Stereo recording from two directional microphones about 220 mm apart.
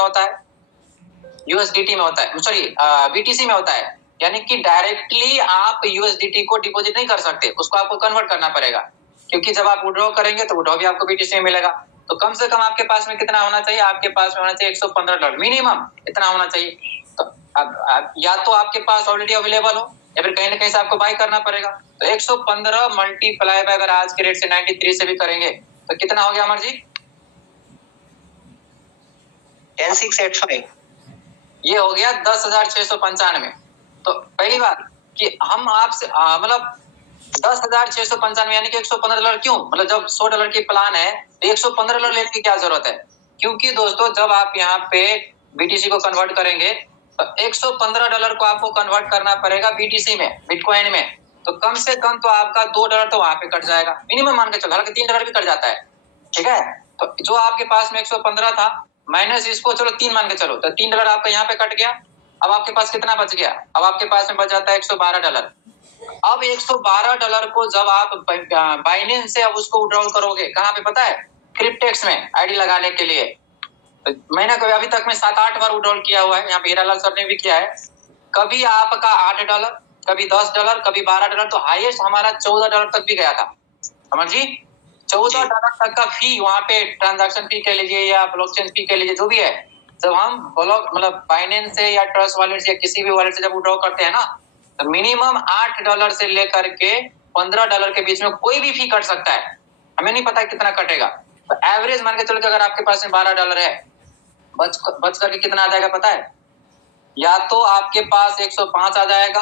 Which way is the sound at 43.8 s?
40° left (ahead or behind).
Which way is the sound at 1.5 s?
45° left (ahead or behind).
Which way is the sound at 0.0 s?
45° left (ahead or behind).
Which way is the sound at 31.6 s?
45° left (ahead or behind).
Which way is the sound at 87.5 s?
45° left (ahead or behind).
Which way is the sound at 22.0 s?
45° left (ahead or behind).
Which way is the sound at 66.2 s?
45° left (ahead or behind).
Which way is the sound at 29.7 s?
40° left (ahead or behind).